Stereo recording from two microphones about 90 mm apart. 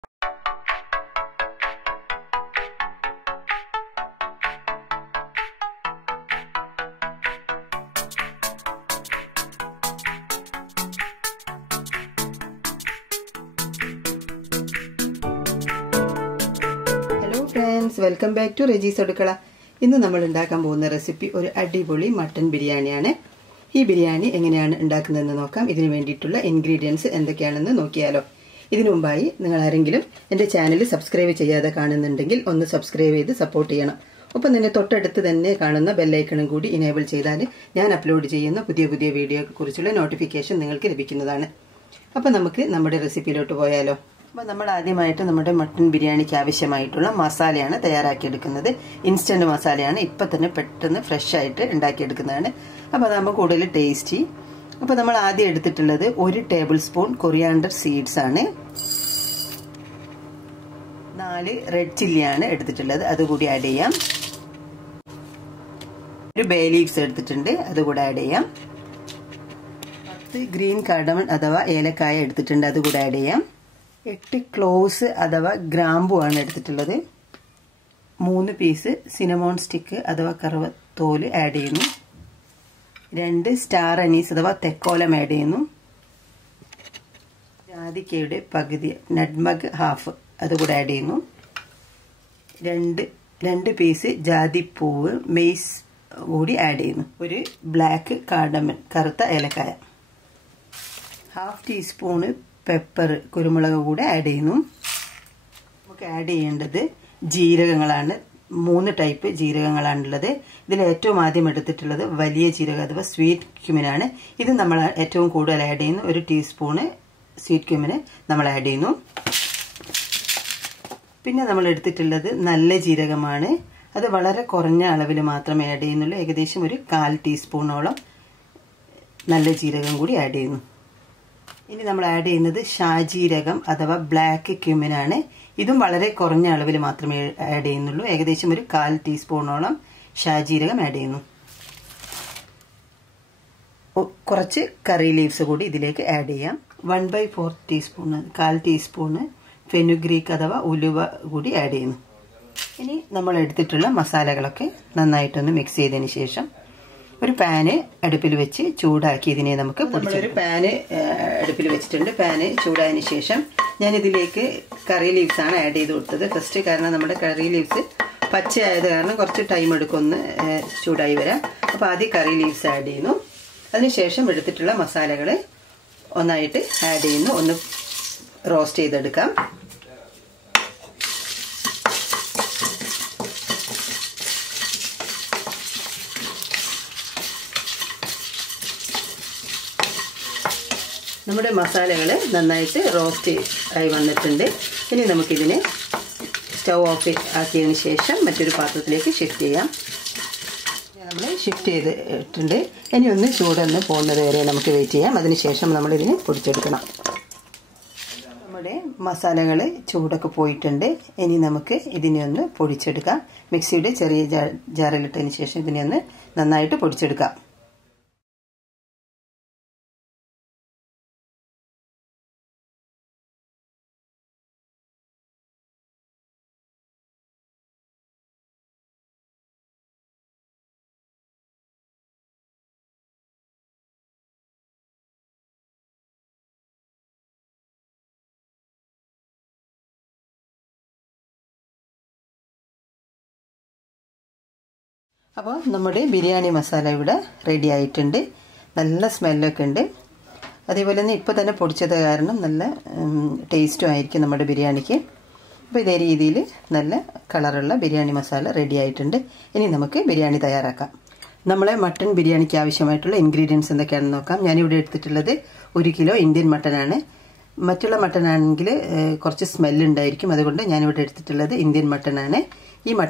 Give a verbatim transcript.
Welcome back to Reji's അടുക്കള. ഇന്ന് നമ്മൾ ഉണ്ടാക്കാൻ പോകുന്ന റെസിപ്പി ഒരു അടിപൊളി മട്ടൻ ബിരിയാണിയാണ്. ഈ ബിരിയാണി എങ്ങനെയാണ് ഉണ്ടാക്കുന്നതെന്ന് നോക്കാം. ഇതിനു വേണ്ടിയിട്ടുള്ള ഇൻഗ്രീഡിയൻസ് എന്തൊക്കെയാണെന്ന് നോക്കിയാലോ. ഇതിനു മുമ്പായി നിങ്ങൾ ആരെങ്കിലും എൻ്റെ ചാനൽ സബ്സ്ക്രൈബ് ചെയ്യാതെ കാണുന്നുണ്ടെങ്കിൽ ഒന്ന് സബ്സ്ക്രൈബ് ചെയ്ത് സപ്പോർട്ട് ചെയ്യണം. ഒപ്പം തന്നെ തൊട്ടടുത്ത് തന്നെ കാണുന്ന ബെല്ലൈക്കണും കൂടി ഇനേബിൾ ചെയ്താൽ ഞാൻ അപ്ലോഡ് ചെയ്യുന്ന പുതിയ പുതിയ വീഡിയോയെ കുറിച്ചുള്ള നോട്ടിഫിക്കേഷൻ നിങ്ങൾക്ക് ലഭിക്കുന്നതാണ്. അപ്പം നമുക്ക് നമ്മുടെ റെസിപ്പിയിലോട്ട് പോയാലോ. അപ്പോൾ നമ്മൾ ആദ്യമായിട്ട് നമ്മുടെ മട്ടൻ ബിരിയാണിക്ക് ആവശ്യമായിട്ടുള്ള മസാലയാണ് തയ്യാറാക്കിയെടുക്കുന്നത്. ഇൻസ്റ്റന്റ് മസാലയാണ്, ഇപ്പം തന്നെ പെട്ടെന്ന് ഫ്രഷ് ആയിട്ട് ഉണ്ടാക്കിയെടുക്കുന്നതാണ്. അപ്പോൾ അതാകുമ്പോൾ കൂടുതൽ ടേസ്റ്റി. അപ്പോൾ നമ്മൾ ആദ്യം എടുത്തിട്ടുള്ളത് ഒരു ടേബിൾ സ്പൂൺ കൊറിയാണ്ടർ സീഡ്സ് ആണ്. നാല് റെഡ് ചില്ലിയാണ് എടുത്തിട്ടുള്ളത്, അതുകൂടി ആഡ് ചെയ്യാം. ഒരു ബേ ലീവ്സ് എടുത്തിട്ടുണ്ട്, അതുകൂടെ ആഡ് ചെയ്യാം. പത്ത് ഗ്രീൻ കാർഡമൺ അഥവാ ഏലക്കായ എടുത്തിട്ടുണ്ട്, അതുകൂടെ ആഡ് ചെയ്യാം. എട്ട് ക്ലോവ്സ് അഥവാ ഗ്രാമ്പു ആണ് എടുത്തിട്ടുള്ളത്. മൂന്ന് പീസ് സിനമോൺ സ്റ്റിക്ക് അഥവാ കറുവത്തോല് ആഡ് ചെയ്യുന്നു. രണ്ട് സ്റ്റാർ അനീസ് അഥവാ തെക്കോലം ആഡ് ചെയ്യുന്നു. ജാതിക്കയുടെ പകുതി നട്ട്മഗ് ഹാഫ് അതുകൂടെ ആഡ് ചെയ്യുന്നു. രണ്ട് രണ്ട് പീസ് ജാതിപ്പൂവ് മെയ്സ് കൂടി ആഡ് ചെയ്യുന്നു. ഒരു ബ്ലാക്ക് കാർഡമൺ കറുത്ത ഏലക്കായ. ഹാഫ് ടീസ്പൂണ് പെപ്പർ കുരുമുളക് കൂടെ ആഡ് ചെയ്യുന്നു. നമുക്ക് ആഡ് ചെയ്യേണ്ടത് ജീരകങ്ങളാണ്. മൂന്ന് ടൈപ്പ് ജീരകങ്ങളാണുള്ളത്. ഇതിൽ ഏറ്റവും ആദ്യം എടുത്തിട്ടുള്ളത് വലിയ ജീരകം അഥവാ സ്വീറ്റ് ക്യുമിനാണ്. ഇത് നമ്മൾ ഏറ്റവും കൂടുതൽ ആഡ് ചെയ്യുന്നു. ഒരു ടീസ്പൂണ് സ്വീറ്റ് ക്യുമിന് നമ്മൾ ആഡ് ചെയ്യുന്നു. പിന്നെ നമ്മൾ എടുത്തിട്ടുള്ളത് നല്ല ജീരകമാണ്. അത് വളരെ കുറഞ്ഞ അളവിൽ മാത്രമേ ആഡ് ചെയ്യുന്നുള്ളൂ. ഏകദേശം ഒരു കാൽ ടീസ്പൂണോളം നല്ല ജീരകം കൂടി ആഡ് ചെയ്യുന്നു. ഇനി നമ്മൾ ആഡ് ചെയ്യുന്നത് ഷാജീരകം അഥവാ ബ്ലാക്ക് ക്യുമിനാണ്. ഇതും വളരെ കുറഞ്ഞ അളവിൽ മാത്രമേ ആഡ് ചെയ്യുന്നുള്ളൂ. ഏകദേശം ഒരു കാൽ ടീസ്പൂണോളം ഷാജീരകം ആഡ് ചെയ്യുന്നു. കുറച്ച് കറി ലീവ്സ് കൂടി ഇതിലേക്ക് ആഡ് ചെയ്യാം. വൺ ബൈ ഫോർ ടീസ്പൂണ് കാൽ ടീസ്പൂണ് ഫെനുഗ്രീക്ക് അഥവാ ഉലുവ കൂടി ആഡ് ചെയ്യുന്നു. ഇനി നമ്മൾ എടുത്തിട്ടുള്ള മസാലകളൊക്കെ നന്നായിട്ടൊന്ന് മിക്സ് ചെയ്തതിന് ശേഷം ഒരു പാന് അടുപ്പിൽ വെച്ച് ചൂടാക്കി ഇതിനെ നമുക്ക് നമ്മളൊരു പാന് അടുപ്പിൽ വെച്ചിട്ടുണ്ട്. പാന് ചൂടായതിന് ശേഷം ഞാൻ ഇതിലേക്ക് കറി ലീവ്സ് ആണ് ആഡ് ചെയ്ത് കൊടുത്തത് ഫസ്റ്റ്. കാരണം നമ്മുടെ കറി ലീവ്സ് പച്ചയായത് കാരണം കുറച്ച് ടൈം എടുക്കും ഒന്ന് ചൂടായി വരാം. അപ്പോൾ ആദ്യം കറി ലീവ്സ് ആഡ് ചെയ്യുന്നു. അതിനുശേഷം എടുത്തിട്ടുള്ള മസാലകൾ ഒന്നായിട്ട് ആഡ് ചെയ്യുന്നു. ഒന്ന് റോസ്റ്റ് ചെയ്തെടുക്കാം. നമ്മുടെ മസാലകൾ നന്നായിട്ട് റോസ്റ്റ് ആയി വന്നിട്ടുണ്ട്. ഇനി നമുക്കിതിനെ സ്റ്റൗ ഓഫ് ആക്കിയതിന് ശേഷം മറ്റൊരു പാത്രത്തിലേക്ക് ഷിഫ്റ്റ് ചെയ്യാം. നമ്മൾ ഷിഫ്റ്റ് ചെയ്തിട്ടുണ്ട്. ഇനി ഒന്ന് ചൂടൊന്ന് പോകുന്നത് വരെ നമുക്ക് വെയിറ്റ് ചെയ്യാം. അതിനുശേഷം നമ്മളിതിനെ പൊടിച്ചെടുക്കണം. നമ്മുടെ മസാലകൾ ചൂടൊക്കെ പോയിട്ടുണ്ട്. ഇനി നമുക്ക് ഇതിനെ ഒന്ന് പൊടിച്ചെടുക്കാം. മിക്സിയുടെ ചെറിയ ജാറിലിട്ടതിന് ശേഷം ഇതിനെ ഒന്ന് നന്നായിട്ട് പൊടിച്ചെടുക്കാം. അപ്പോൾ നമ്മുടെ ബിരിയാണി മസാല ഇവിടെ റെഡി ആയിട്ടുണ്ട്. നല്ല സ്മെല്ലൊക്കെ ഉണ്ട്. അതേപോലെ തന്നെ ഇപ്പോൾ തന്നെ പൊടിച്ചത് കാരണം നല്ല ടേസ്റ്റും ആയിരിക്കും നമ്മുടെ ബിരിയാണിക്ക്. അപ്പോൾ ഇതേ രീതിയിൽ നല്ല കളറുള്ള ബിരിയാണി മസാല റെഡി ആയിട്ടുണ്ട്. ഇനി നമുക്ക് ബിരിയാണി തയ്യാറാക്കാം. നമ്മളെ മട്ടൺ ബിരിയാണിക്ക് ആവശ്യമായിട്ടുള്ള ഇൻഗ്രീഡിയൻസ് എന്തൊക്കെയാണെന്ന് നോക്കാം. ഞാനിവിടെ എടുത്തിട്ടുള്ളത് ഒരു കിലോ ഇന്ത്യൻ മട്ടനാണ്. മറ്റുള്ള മട്ടനാണെങ്കിൽ കുറച്ച് സ്മെല്ലുണ്ടായിരിക്കും. അതുകൊണ്ട് ഞാനിവിടെ എടുത്തിട്ടുള്ളത് ഇന്ത്യൻ മട്ടനാണ്. ഈ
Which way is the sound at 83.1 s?
30° left (ahead or behind).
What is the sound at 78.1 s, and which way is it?
Speech, 25° left (ahead or behind).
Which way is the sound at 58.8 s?
Centre (ahead or behind).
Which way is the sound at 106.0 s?
25° left (ahead or behind).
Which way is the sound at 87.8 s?
25° left (ahead or behind).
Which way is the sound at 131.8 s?
25° left (ahead or behind).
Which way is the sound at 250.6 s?
40° left (ahead or behind).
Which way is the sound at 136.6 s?
30° left (ahead or behind).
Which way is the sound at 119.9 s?
Centre (ahead or behind).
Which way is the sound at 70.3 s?
40° left (ahead or behind).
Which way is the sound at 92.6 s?
30° left (ahead or behind).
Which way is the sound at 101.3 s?
30° left (ahead or behind).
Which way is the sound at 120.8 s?
25° left (ahead or behind).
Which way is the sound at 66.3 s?
30° left (ahead or behind).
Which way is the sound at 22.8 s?
55° right (ahead or behind).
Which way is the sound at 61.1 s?
35° left (ahead or behind).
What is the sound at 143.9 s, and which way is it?
Speech, 30° left (ahead or behind).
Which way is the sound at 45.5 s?
35° left (ahead or behind).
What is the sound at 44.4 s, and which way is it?
Speech, 35° left (ahead or behind).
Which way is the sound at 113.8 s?
25° left (ahead or behind).